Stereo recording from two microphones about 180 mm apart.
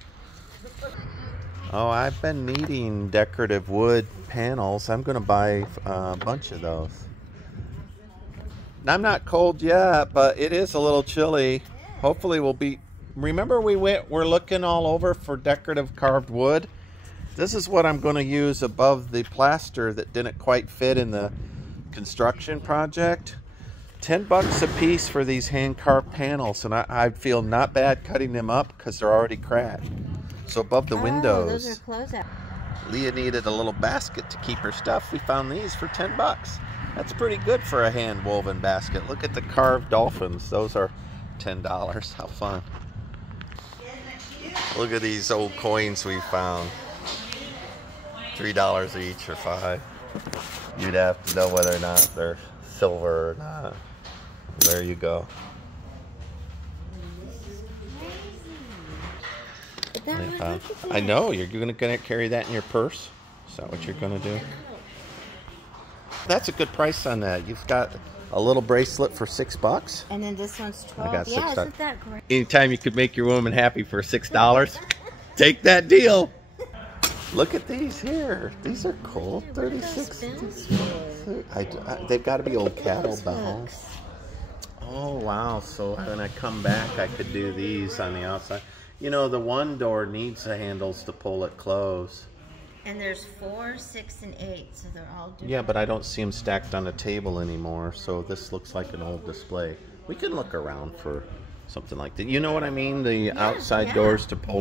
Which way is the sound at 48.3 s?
Centre (ahead or behind).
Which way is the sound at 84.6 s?
20° right (ahead or behind).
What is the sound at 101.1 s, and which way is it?
A man's voice, centre (ahead or behind).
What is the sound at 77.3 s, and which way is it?
Speech, 5° right (ahead or behind).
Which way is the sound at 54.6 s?
5° right (ahead or behind).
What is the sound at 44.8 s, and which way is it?
Speech, centre (ahead or behind).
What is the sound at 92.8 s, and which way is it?
A woman's voice, 90° right.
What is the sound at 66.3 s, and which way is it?
Speech, 5° left (ahead or behind).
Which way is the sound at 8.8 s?
10° right (ahead or behind).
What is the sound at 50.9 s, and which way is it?
Speech, 10° right (ahead or behind).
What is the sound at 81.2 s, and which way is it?
Speech, 20° right (ahead or behind).